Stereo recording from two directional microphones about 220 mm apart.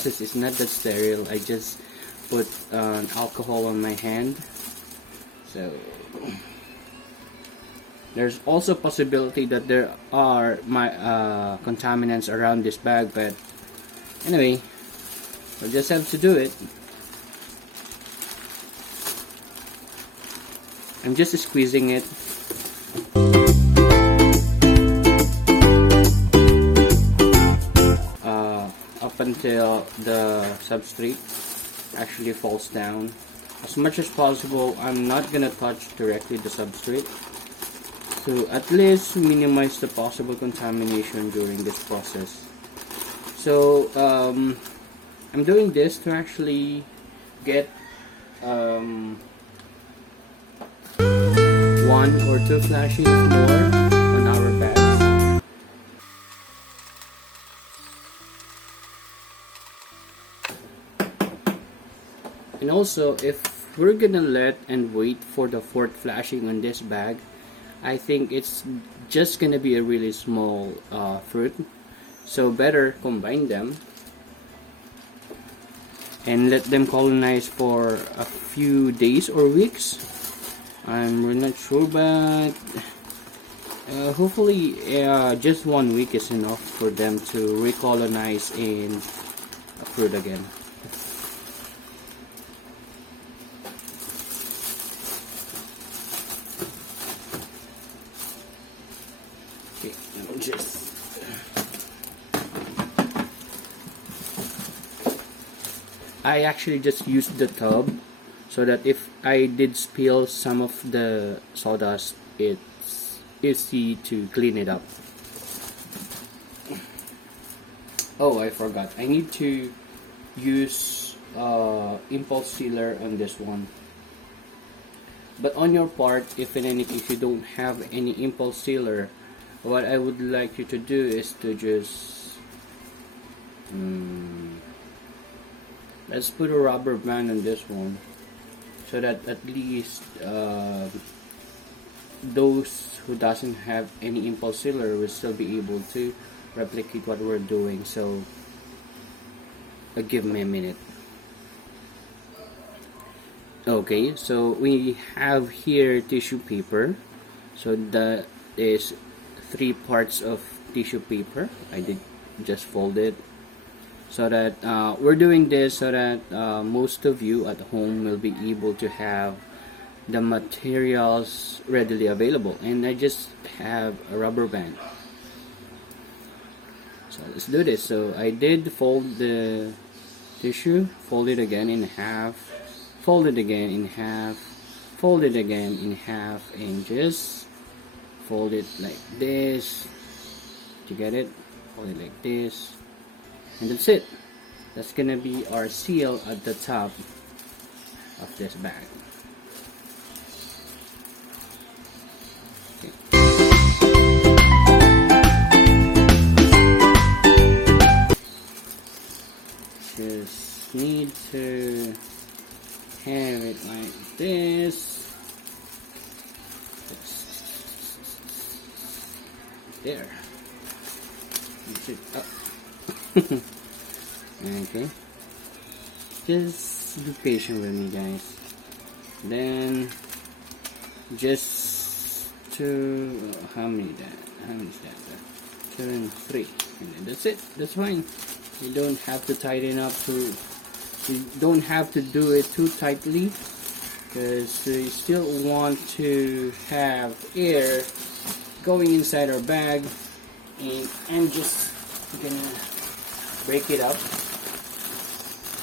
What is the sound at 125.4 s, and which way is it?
Speech, 45° left (ahead or behind).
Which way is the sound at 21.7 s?
45° left (ahead or behind).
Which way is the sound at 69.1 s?
50° left (ahead or behind).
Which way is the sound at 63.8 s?
55° left (ahead or behind).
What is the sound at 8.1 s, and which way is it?
Speech, 45° left (ahead or behind).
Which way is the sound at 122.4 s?
45° left (ahead or behind).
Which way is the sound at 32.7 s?
50° left (ahead or behind).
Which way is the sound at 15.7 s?
50° left (ahead or behind).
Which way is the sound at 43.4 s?
45° left (ahead or behind).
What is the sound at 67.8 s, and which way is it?
Speech, 50° left (ahead or behind).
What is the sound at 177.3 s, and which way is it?
Speech, 50° left (ahead or behind).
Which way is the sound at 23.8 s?
30° left (ahead or behind).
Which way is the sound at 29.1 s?
50° left (ahead or behind).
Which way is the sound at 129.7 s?
45° left (ahead or behind).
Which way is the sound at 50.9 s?
Centre (ahead or behind).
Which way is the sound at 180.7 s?
45° left (ahead or behind).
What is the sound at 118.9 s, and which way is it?
Speech, 45° left (ahead or behind).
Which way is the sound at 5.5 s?
55° left (ahead or behind).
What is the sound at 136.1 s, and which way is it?
Speech, 45° left (ahead or behind).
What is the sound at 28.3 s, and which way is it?
Frying, 50° left (ahead or behind).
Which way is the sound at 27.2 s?
30° left (ahead or behind).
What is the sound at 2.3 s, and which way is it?
Speech, 45° left (ahead or behind).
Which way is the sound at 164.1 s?
50° left (ahead or behind).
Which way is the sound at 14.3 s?
45° left (ahead or behind).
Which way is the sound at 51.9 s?
45° left (ahead or behind).